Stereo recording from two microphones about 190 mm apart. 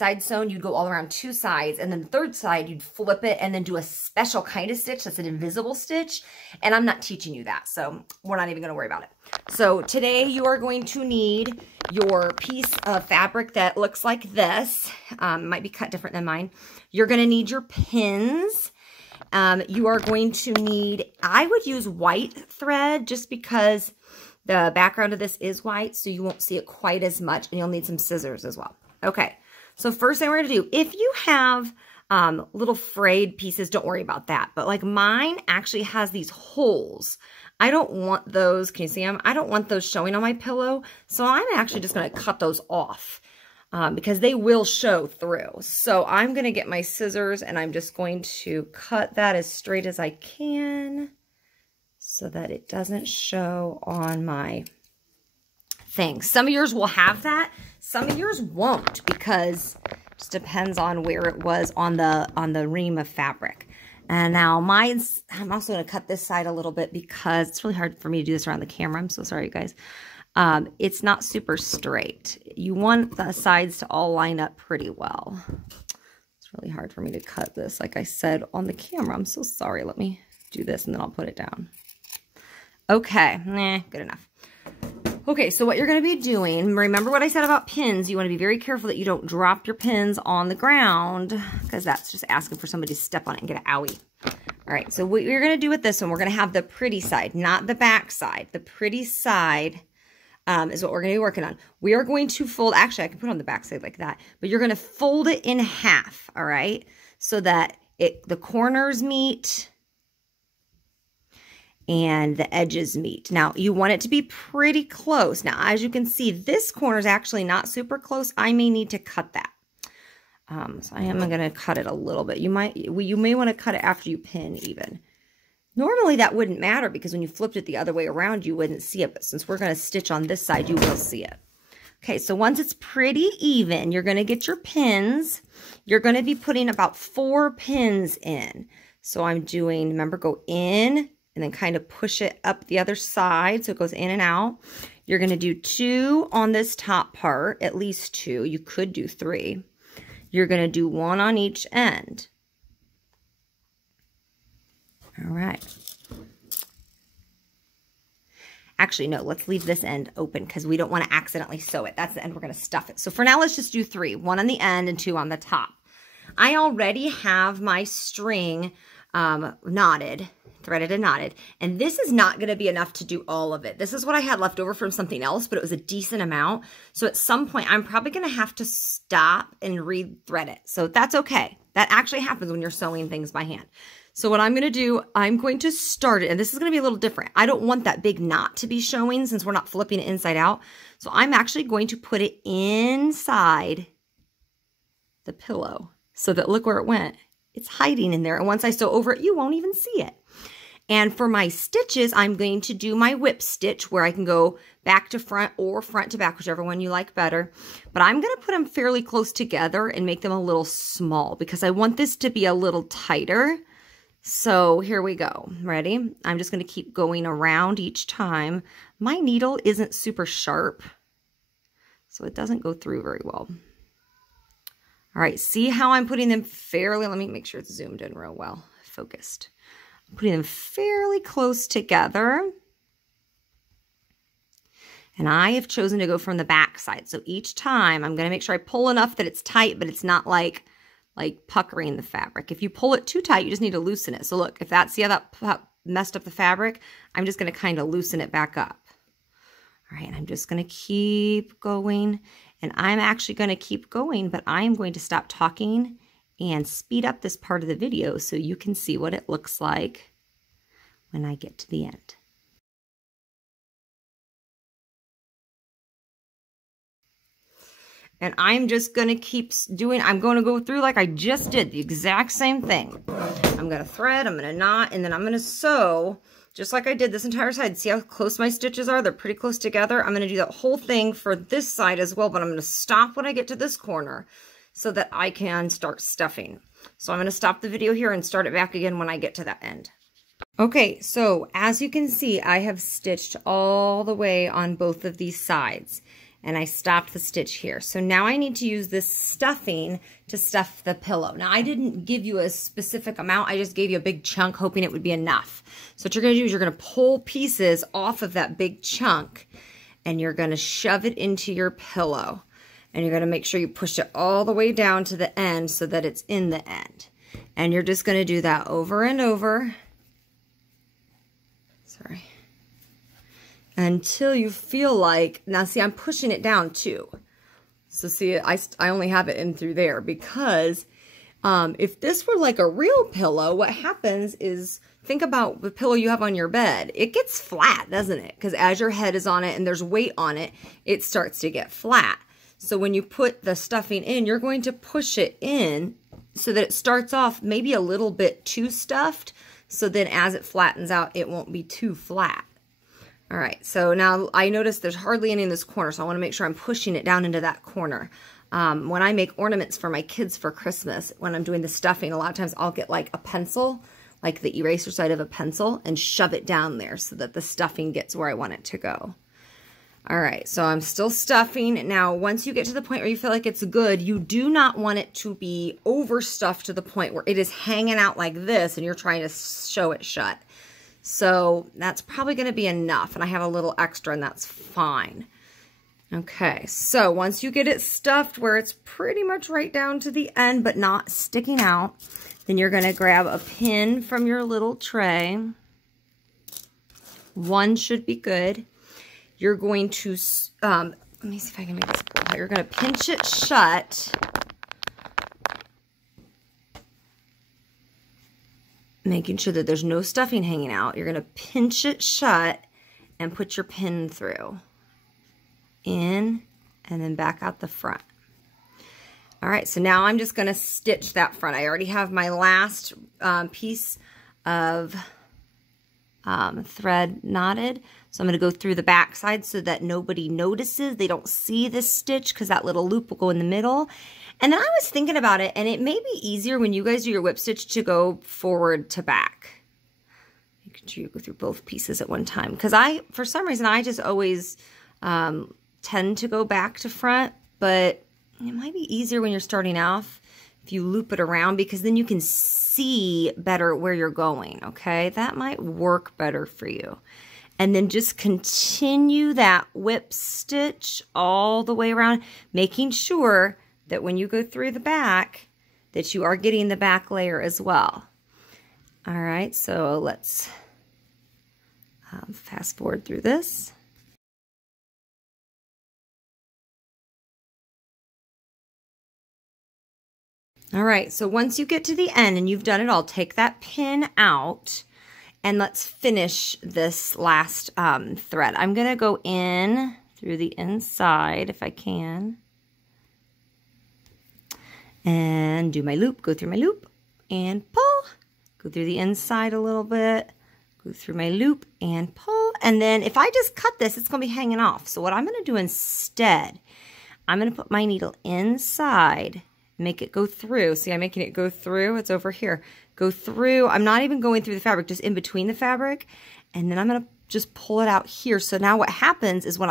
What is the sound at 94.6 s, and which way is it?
Speech, 5° left (ahead or behind).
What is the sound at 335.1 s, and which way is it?
Speech, centre (ahead or behind).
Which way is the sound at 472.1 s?
Centre (ahead or behind).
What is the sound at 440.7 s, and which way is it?
A woman's voice, 5° left (ahead or behind).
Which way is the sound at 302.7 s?
5° right (ahead or behind).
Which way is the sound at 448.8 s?
5° right (ahead or behind).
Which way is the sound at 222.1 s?
5° right (ahead or behind).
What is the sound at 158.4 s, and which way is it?
Speech, 5° right (ahead or behind).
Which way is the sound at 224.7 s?
5° right (ahead or behind).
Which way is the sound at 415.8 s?
Centre (ahead or behind).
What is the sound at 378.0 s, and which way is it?
Speech, centre (ahead or behind).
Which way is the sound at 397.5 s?
Centre (ahead or behind).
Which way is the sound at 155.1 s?
10° left (ahead or behind).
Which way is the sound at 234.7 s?
Centre (ahead or behind).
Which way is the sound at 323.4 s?
Centre (ahead or behind).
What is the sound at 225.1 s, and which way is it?
Speech, 5° right (ahead or behind).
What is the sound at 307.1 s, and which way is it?
A woman's voice, 5° right (ahead or behind).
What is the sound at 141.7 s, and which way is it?
Speech, centre (ahead or behind).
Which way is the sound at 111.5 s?
Centre (ahead or behind).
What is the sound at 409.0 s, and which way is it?
Speech, centre (ahead or behind).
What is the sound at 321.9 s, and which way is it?
Whispering, centre (ahead or behind).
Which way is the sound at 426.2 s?
Centre (ahead or behind).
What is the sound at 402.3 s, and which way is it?
Speech, centre (ahead or behind).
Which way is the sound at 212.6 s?
5° right (ahead or behind).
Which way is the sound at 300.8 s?
20° right (ahead or behind).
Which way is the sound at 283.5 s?
5° left (ahead or behind).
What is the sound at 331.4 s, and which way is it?
Speech, 10° right (ahead or behind).